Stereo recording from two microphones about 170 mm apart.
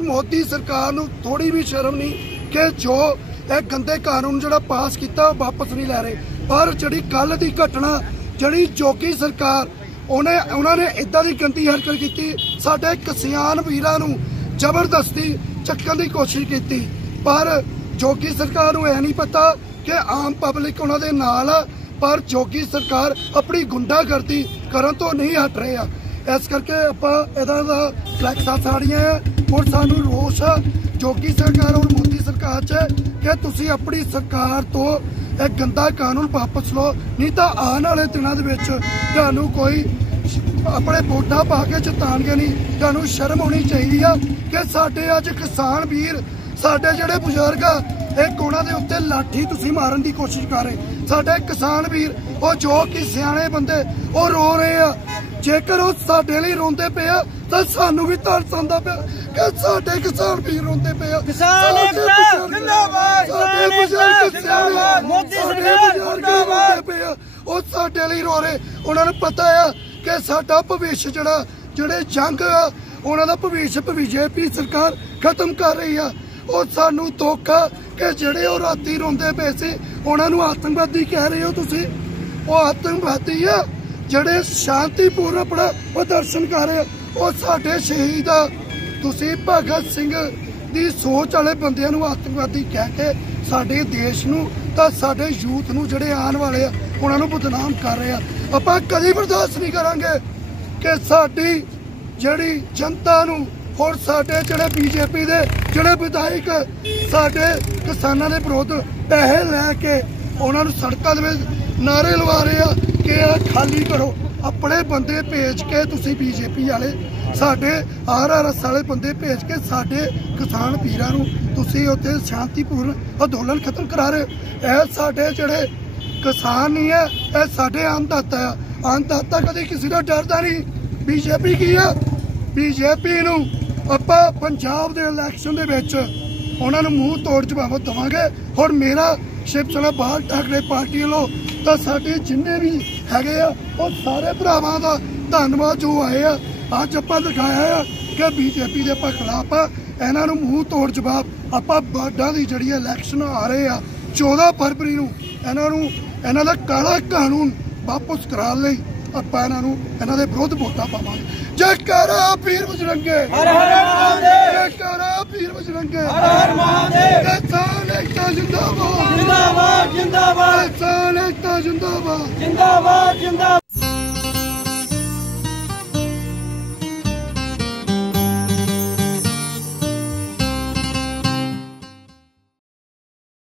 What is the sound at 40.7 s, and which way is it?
Speech, 5° right (ahead or behind).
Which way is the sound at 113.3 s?
35° right (ahead or behind).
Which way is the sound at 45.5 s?
25° right (ahead or behind).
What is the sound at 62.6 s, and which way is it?
Speech, 15° left (ahead or behind).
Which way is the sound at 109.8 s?
35° right (ahead or behind).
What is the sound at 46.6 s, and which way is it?
A man's voice, centre (ahead or behind).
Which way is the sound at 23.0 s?
5° right (ahead or behind).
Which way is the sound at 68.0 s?
Centre (ahead or behind).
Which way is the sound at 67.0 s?
10° right (ahead or behind).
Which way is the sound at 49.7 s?
15° right (ahead or behind).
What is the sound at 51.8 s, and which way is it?
A man's voice, 5° right (ahead or behind).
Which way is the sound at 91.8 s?
5° right (ahead or behind).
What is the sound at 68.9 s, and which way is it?
Speech, centre (ahead or behind).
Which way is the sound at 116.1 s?
25° right (ahead or behind).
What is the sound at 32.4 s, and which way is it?
Speech, 5° right (ahead or behind).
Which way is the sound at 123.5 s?
Centre (ahead or behind).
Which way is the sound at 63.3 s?
Centre (ahead or behind).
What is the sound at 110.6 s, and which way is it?
Speech, 5° right (ahead or behind).